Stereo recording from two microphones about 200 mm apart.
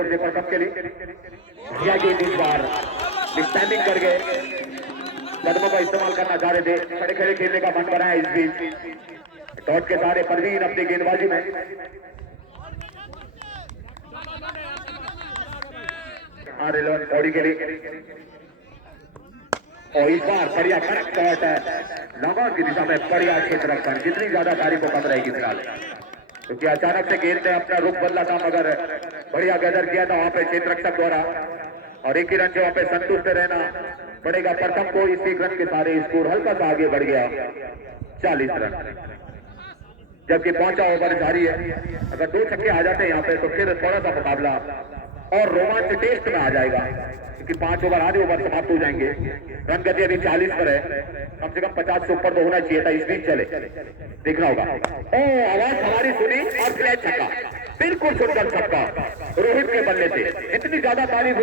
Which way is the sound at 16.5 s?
50° right (ahead or behind).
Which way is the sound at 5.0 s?
30° left (ahead or behind).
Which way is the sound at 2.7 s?
30° left (ahead or behind).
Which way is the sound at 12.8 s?
35° right (ahead or behind).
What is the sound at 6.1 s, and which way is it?
A man's voice, 45° right (ahead or behind).